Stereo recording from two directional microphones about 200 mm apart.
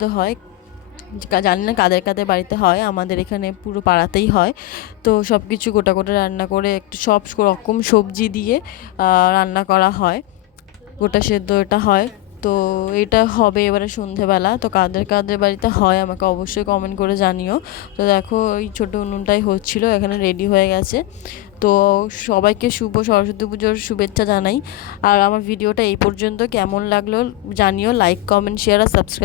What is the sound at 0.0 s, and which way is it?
A woman's voice, 45° left (ahead or behind).